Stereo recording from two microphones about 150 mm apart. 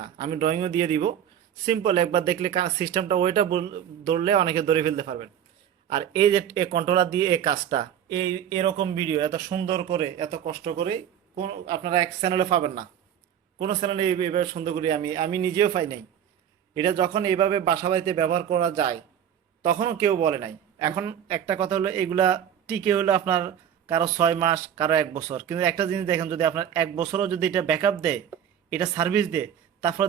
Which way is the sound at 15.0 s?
30° right (ahead or behind).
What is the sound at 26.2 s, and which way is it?
A man's voice, 15° right (ahead or behind).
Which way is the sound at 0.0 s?
35° right (ahead or behind).